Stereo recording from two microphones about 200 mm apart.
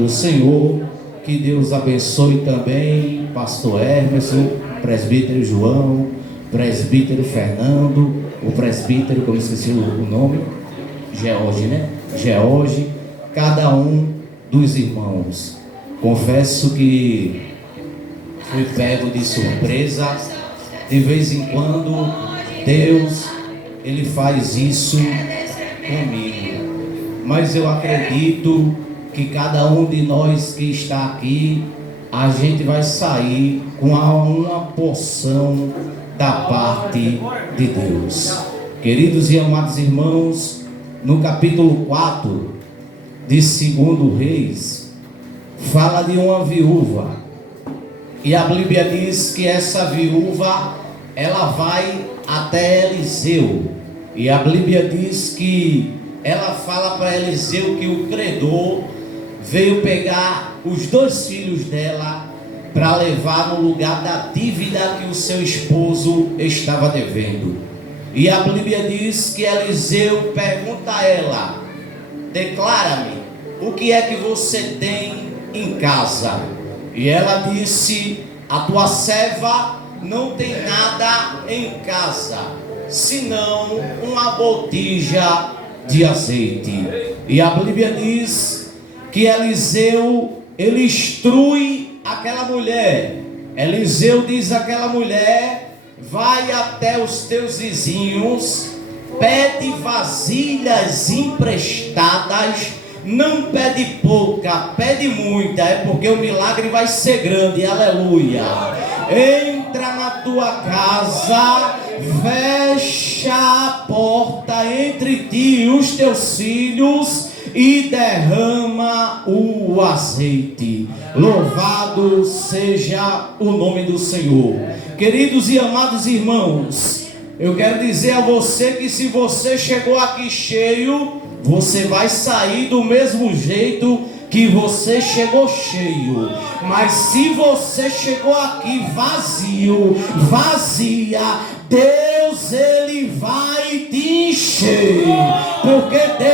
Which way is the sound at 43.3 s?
40° right (ahead or behind).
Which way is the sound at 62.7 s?
40° right (ahead or behind).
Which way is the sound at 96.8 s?
40° right (ahead or behind).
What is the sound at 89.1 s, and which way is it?
A man's voice, 40° right (ahead or behind).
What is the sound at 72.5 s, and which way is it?
A man's voice, 40° right (ahead or behind).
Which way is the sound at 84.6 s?
40° right (ahead or behind).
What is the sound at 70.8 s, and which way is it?
A man's voice, 40° right (ahead or behind).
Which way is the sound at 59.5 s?
40° right (ahead or behind).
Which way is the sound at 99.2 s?
40° right (ahead or behind).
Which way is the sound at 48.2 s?
40° right (ahead or behind).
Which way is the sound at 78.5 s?
40° right (ahead or behind).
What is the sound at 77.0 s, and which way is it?
A man's voice, 40° right (ahead or behind).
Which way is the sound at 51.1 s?
40° right (ahead or behind).